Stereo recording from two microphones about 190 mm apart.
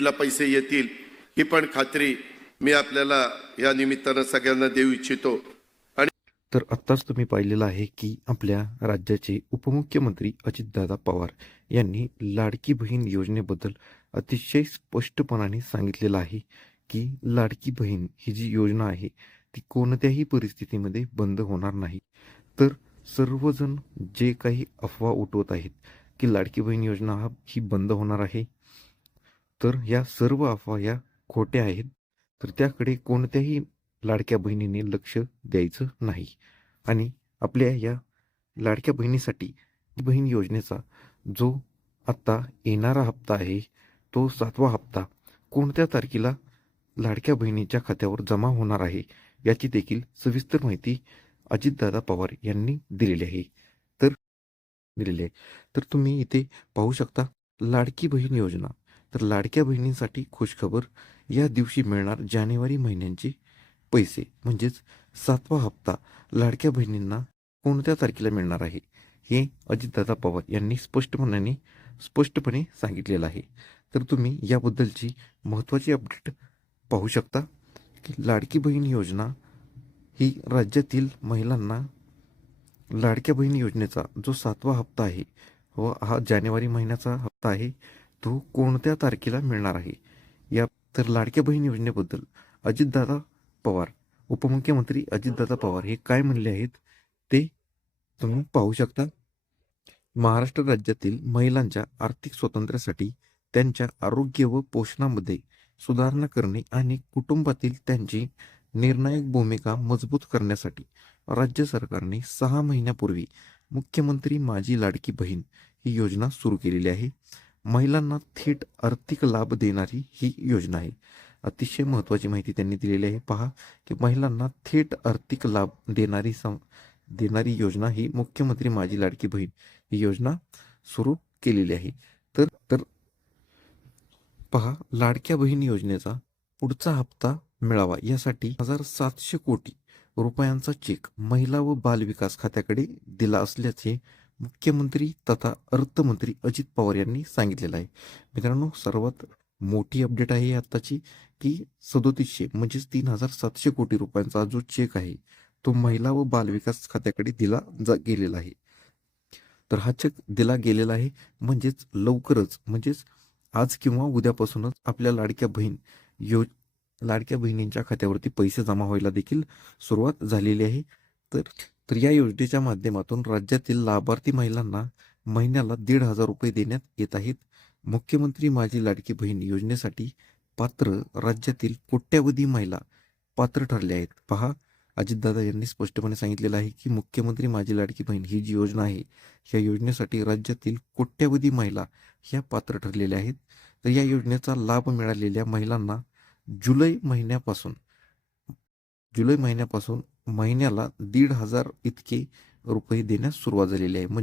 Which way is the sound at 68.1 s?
15° left (ahead or behind).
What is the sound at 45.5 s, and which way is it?
Speech, 10° left (ahead or behind).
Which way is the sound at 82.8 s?
15° left (ahead or behind).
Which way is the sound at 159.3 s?
15° left (ahead or behind).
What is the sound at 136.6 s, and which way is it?
Speech, 20° left (ahead or behind).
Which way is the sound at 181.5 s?
20° left (ahead or behind).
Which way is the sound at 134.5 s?
25° left (ahead or behind).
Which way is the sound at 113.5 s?
15° left (ahead or behind).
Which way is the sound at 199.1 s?
15° left (ahead or behind).